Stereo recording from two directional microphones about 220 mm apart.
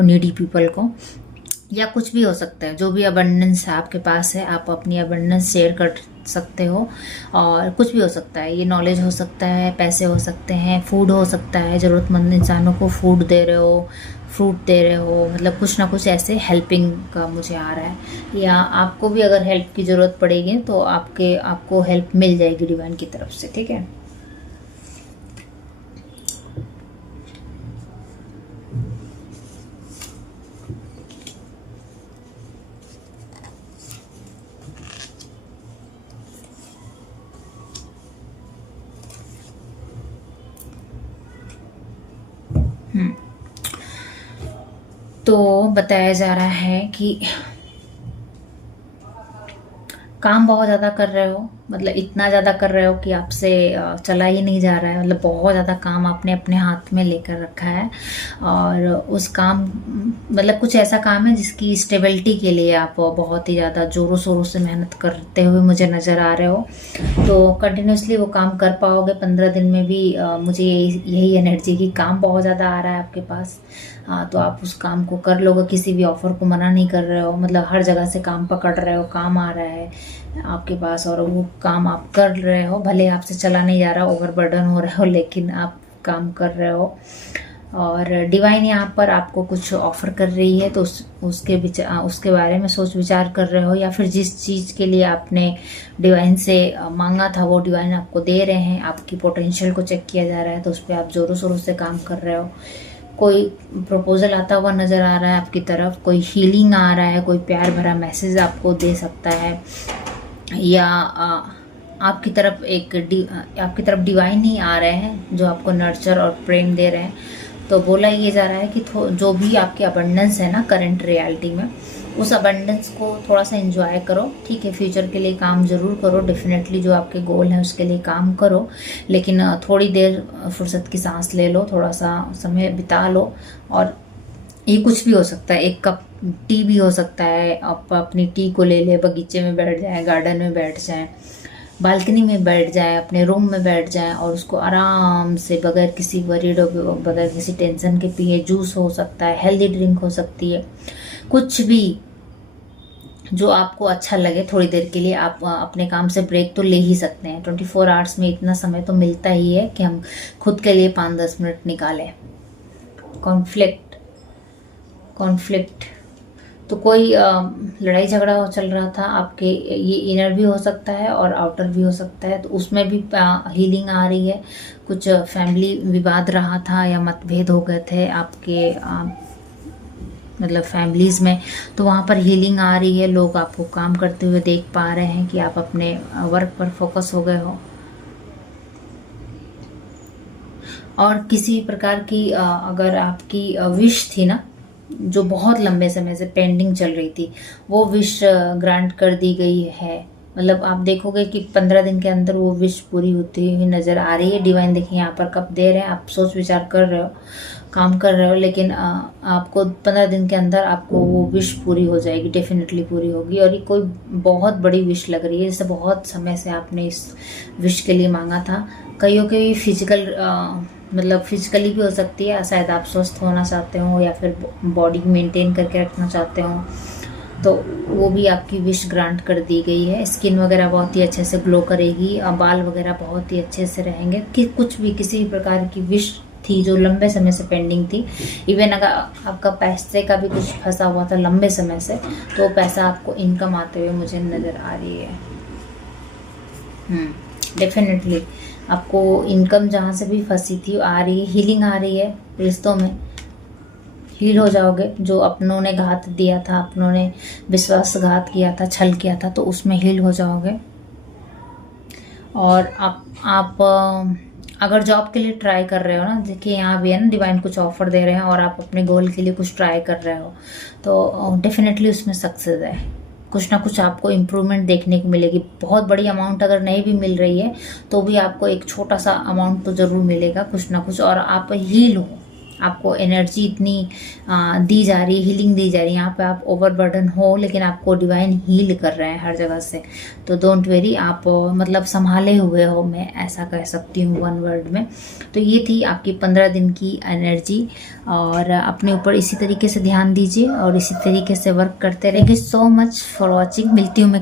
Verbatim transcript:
Needy people को, या कुछ भी हो सकता है। जो भी अबंडेंस आपके पास है आप अपनी अबंडेंस शेयर कर सकते हो, और कुछ भी हो सकता है। ये नॉलेज हो सकता है, पैसे हो सकते हैं, फूड हो सकता है, ज़रूरतमंद इंसानों को फूड दे रहे हो, फ्रूट दे रहे हो, मतलब कुछ ना कुछ ऐसे हेल्पिंग का मुझे आ रहा है। या आपको भी अगर हेल्प की ज़रूरत पड़ेगी तो आपके आपको हेल्प मिल जाएगी डिवाइन की तरफ से, ठीक है। तो बताया जा रहा है कि काम बहुत ज़्यादा कर रहे हो, मतलब इतना ज़्यादा कर रहे हो कि आपसे चला ही नहीं जा रहा है। मतलब बहुत ज़्यादा काम आपने अपने हाथ में लेकर रखा है, और उस काम मतलब कुछ ऐसा काम है जिसकी स्टेबिलिटी के लिए आप बहुत ही ज़्यादा ज़ोरों शोरों से मेहनत करते हुए मुझे नज़र आ रहे हो। तो कंटिन्यूसली वो काम कर पाओगे पंद्रह दिन में भी। आ, मुझे यही यही एनर्जी की काम बहुत ज़्यादा आ रहा है आपके पास। हाँ, तो आप उस काम को कर लोगे, किसी भी ऑफर को मना नहीं कर रहे हो। मतलब हर जगह से काम पकड़ रहे हो, काम आ रहा है आपके पास, और वो काम आप कर रहे हो। भले आपसे चला नहीं जा रहा, ओवरबर्डन हो रहे हो, लेकिन आप काम कर रहे हो। और डिवाइन यहाँ पर आपको कुछ ऑफर कर रही है, तो उस उसके विचार उसके बारे में सोच विचार कर रहे हो, या फिर जिस चीज़ के लिए आपने डिवाइन से मांगा था वो डिवाइन आपको दे रहे हैं। आपकी पोटेंशियल को चेक किया जा रहा है, तो उस पर आप ज़ोरों शोरों से काम कर रहे हो। कोई प्रपोजल आता हुआ नज़र आ रहा है आपकी तरफ, कोई हीलिंग आ रहा है, कोई प्यार भरा मैसेज आपको दे सकता है, या आ, आपकी तरफ एक आपकी तरफ डिवाइन ही आ रहे हैं जो आपको नर्चर और प्रेम दे रहे हैं। तो बोला ये जा रहा है कि जो भी आपकी अबंडेंस है ना करंट रियलिटी में, उस अबंडेंस को थोड़ा सा एंजॉय करो, ठीक है। फ्यूचर के लिए काम ज़रूर करो, डेफिनेटली जो आपके गोल हैं उसके लिए काम करो, लेकिन थोड़ी देर फुर्सत की सांस ले लो, थोड़ा सा समय बिता लो। और ये कुछ भी हो सकता है, एक कप टी भी हो सकता है। आप अपनी टी को ले ले, बगीचे में बैठ जाएं, गार्डन में बैठ जाएं, बालकनी में बैठ जाएं, अपने रूम में बैठ जाएं, और उसको आराम से बगैर किसी वरीड बगैर किसी टेंशन के पिए। जूस हो सकता है, हेल्दी ड्रिंक हो सकती है, कुछ भी जो आपको अच्छा लगे। थोड़ी देर के लिए आप अपने काम से ब्रेक तो ले ही सकते हैं। ट्वेंटी फोर आवर्स में इतना समय तो मिलता ही है कि हम खुद के लिए पाँच दस मिनट निकालें। कॉन्फ्लिक्ट कॉन्फ्लिक्ट, तो कोई लड़ाई झगड़ा चल रहा था आपके, ये इनर भी हो सकता है और आउटर भी हो सकता है, तो उसमें भी हीलिंग आ रही है। कुछ फैमिली विवाद रहा था या मतभेद हो गए थे आपके आ, मतलब फैमिलीज़ में, तो वहाँ पर हीलिंग आ रही है। लोग आपको काम करते हुए देख पा रहे हैं कि आप अपने वर्क पर फोकस हो गए हो, और किसी प्रकार की अगर आपकी विश थी ना जो बहुत लंबे समय से पेंडिंग चल रही थी, वो विश ग्रांट कर दी गई है। मतलब आप देखोगे कि पंद्रह दिन के अंदर वो विश पूरी होती हुई नज़र आ रही है। डिवाइन देखिए यहाँ पर कब दे रहे हैं, आप सोच विचार कर रहे हो, काम कर रहे हो, लेकिन आ, आपको पंद्रह दिन के अंदर आपको वो विश पूरी हो जाएगी, डेफिनेटली पूरी होगी। और ये कोई बहुत बड़ी विश लग रही है, जैसे बहुत समय से आपने इस विश के लिए मांगा था। कईयों के भी फिजिकल मतलब फिजिकली भी हो सकती है, शायद आप स्वस्थ होना चाहते हो या फिर बॉडी मेंटेन करके रखना चाहते हो, तो वो भी आपकी विश ग्रांट कर दी गई है। स्किन वगैरह बहुत ही अच्छे से ग्लो करेगी, बाल वगैरह बहुत ही अच्छे से रहेंगे। कि कुछ भी किसी भी प्रकार की विश थी जो लंबे समय से पेंडिंग थी, इवन अगर आपका पैसे का भी कुछ फंसा हुआ था लंबे समय से, तो वो पैसा आपको इनकम आते हुए मुझे नज़र आ रही है। हम्म डेफिनेटली आपको इनकम जहाँ से भी फंसी थी आ रही है। हीलिंग आ रही है, रिश्तों में हील हो जाओगे। जो अपनों ने घात दिया था, अपनों ने विश्वासघात किया था, छल किया था, तो उसमें हील हो जाओगे। और आप आप अगर जॉब के लिए ट्राई कर रहे हो ना, देखिए यहाँ भी है ना डिवाइन कुछ ऑफर दे रहे हैं और आप अपने गोल के लिए कुछ ट्राई कर रहे हो, तो डेफिनेटली उसमें सक्सेस है। कुछ ना कुछ आपको इम्प्रूवमेंट देखने को मिलेगी। बहुत बड़ी अमाउंट अगर नहीं भी मिल रही है तो भी आपको एक छोटा सा अमाउंट तो ज़रूर मिलेगा, कुछ ना कुछ। और आप हील हो, आपको एनर्जी इतनी आ, दी जा रही है, हीलिंग दी जा रही है। यहाँ पे आप ओवरबर्डन हो, लेकिन आपको डिवाइन हील कर रहे हैं हर जगह से, तो डोंट वेरी, आप मतलब संभाले हुए हो, मैं ऐसा कह सकती हूँ वन वर्ड में। तो ये थी आपकी पंद्रह दिन की एनर्जी, और अपने ऊपर इसी तरीके से ध्यान दीजिए और इसी तरीके से वर्क करते रहिए। Thank you so much for watching. मिलती हूँ मैं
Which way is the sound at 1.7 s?
50° left (ahead or behind).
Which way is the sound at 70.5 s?
50° left (ahead or behind).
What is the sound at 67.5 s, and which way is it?
A woman's voice, 50° left (ahead or behind).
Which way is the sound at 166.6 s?
50° left (ahead or behind).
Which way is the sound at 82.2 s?
50° left (ahead or behind).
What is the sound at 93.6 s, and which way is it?
Speech, 50° left (ahead or behind).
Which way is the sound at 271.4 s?
55° left (ahead or behind).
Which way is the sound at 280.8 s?
50° left (ahead or behind).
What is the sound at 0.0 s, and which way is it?
A woman's voice, 50° left (ahead or behind).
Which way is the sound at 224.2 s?
55° left (ahead or behind).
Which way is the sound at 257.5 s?
50° left (ahead or behind).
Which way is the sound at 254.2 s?
50° left (ahead or behind).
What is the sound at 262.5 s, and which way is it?
A woman's voice, 50° left (ahead or behind).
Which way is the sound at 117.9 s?
55° left (ahead or behind).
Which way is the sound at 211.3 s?
50° left (ahead or behind).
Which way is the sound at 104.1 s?
50° left (ahead or behind).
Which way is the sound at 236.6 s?
50° left (ahead or behind).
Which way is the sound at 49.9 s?
55° left (ahead or behind).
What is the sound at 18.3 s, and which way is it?
A woman's voice, 50° left (ahead or behind).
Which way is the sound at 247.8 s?
55° left (ahead or behind).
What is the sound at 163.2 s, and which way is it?
Speech, 50° left (ahead or behind).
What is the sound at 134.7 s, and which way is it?
A woman's voice, 50° left (ahead or behind).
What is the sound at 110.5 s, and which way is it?
Speech, 50° left (ahead or behind).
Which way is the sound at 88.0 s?
55° left (ahead or behind).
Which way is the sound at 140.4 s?
50° left (ahead or behind).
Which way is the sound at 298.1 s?
40° left (ahead or behind).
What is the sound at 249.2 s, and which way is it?
A woman's voice, 50° left (ahead or behind).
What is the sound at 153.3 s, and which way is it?
Speech, 50° left (ahead or behind).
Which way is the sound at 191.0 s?
50° left (ahead or behind).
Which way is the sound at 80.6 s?
50° left (ahead or behind).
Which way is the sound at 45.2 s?
50° left (ahead or behind).